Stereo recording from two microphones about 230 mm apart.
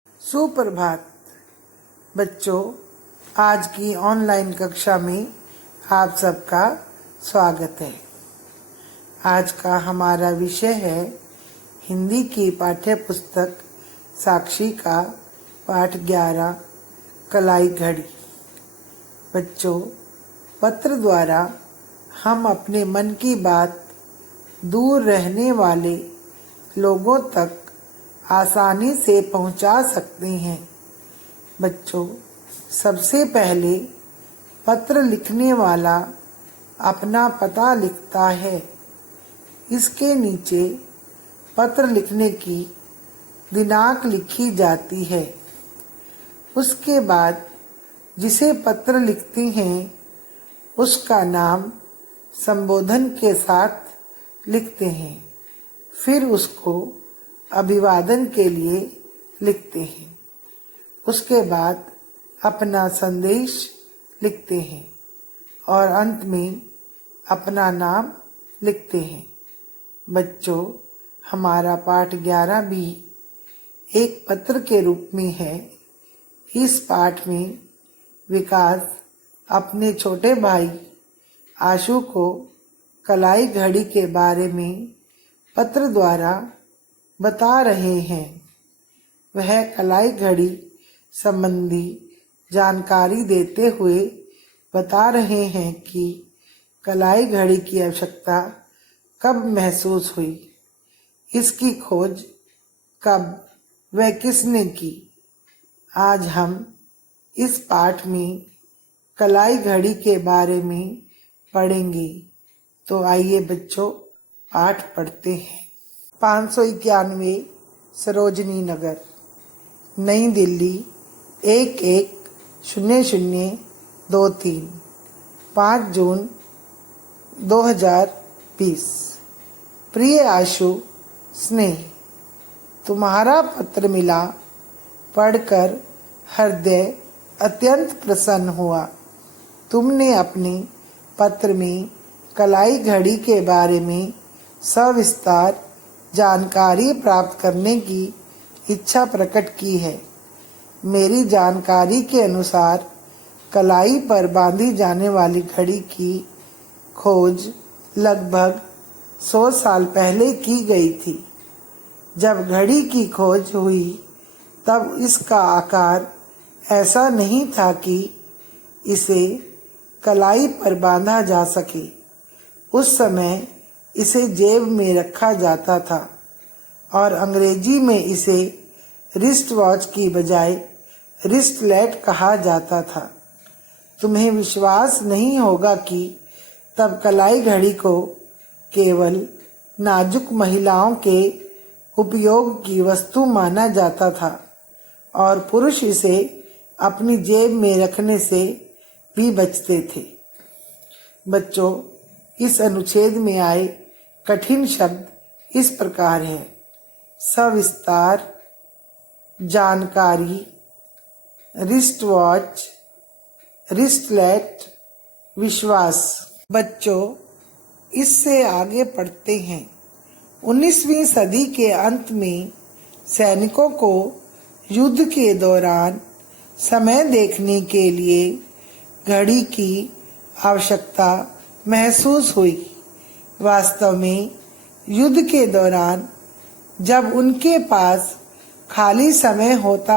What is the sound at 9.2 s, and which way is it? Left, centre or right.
A woman's voice, right.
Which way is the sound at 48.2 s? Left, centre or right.
Right.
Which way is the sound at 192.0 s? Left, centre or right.
Centre.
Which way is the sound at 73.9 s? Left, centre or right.
Right.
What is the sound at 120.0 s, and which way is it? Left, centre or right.
A woman's voice, centre.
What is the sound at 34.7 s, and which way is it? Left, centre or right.
A woman's voice, right.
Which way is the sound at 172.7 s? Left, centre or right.
Centre.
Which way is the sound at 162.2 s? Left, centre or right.
Right.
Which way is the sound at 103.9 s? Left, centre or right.
Right.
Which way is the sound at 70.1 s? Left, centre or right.
Right.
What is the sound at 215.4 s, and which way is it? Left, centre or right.
Speech, centre.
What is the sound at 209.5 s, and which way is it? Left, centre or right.
Speech, right.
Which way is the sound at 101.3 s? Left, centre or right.
Right.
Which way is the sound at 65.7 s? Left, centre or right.
Right.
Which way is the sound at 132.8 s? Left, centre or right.
Centre.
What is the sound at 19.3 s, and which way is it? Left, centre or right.
A woman's voice, right.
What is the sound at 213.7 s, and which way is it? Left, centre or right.
Speech, right.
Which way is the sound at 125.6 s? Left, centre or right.
Centre.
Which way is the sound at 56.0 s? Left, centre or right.
Right.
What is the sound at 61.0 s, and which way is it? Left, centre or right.
A woman's voice, right.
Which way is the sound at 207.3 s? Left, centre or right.
Right.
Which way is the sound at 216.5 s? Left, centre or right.
Right.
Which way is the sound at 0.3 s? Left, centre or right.
Centre.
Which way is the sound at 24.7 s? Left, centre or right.
Right.